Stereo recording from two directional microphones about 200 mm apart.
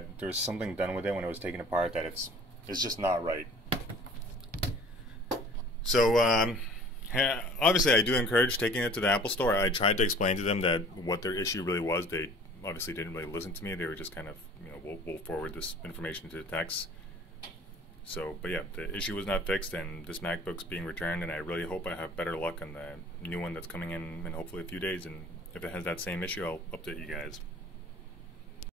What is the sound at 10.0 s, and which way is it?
Speech, 35° left (ahead or behind).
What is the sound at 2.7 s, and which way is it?
Speech, 20° right (ahead or behind).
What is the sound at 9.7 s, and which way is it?
Speech, 25° left (ahead or behind).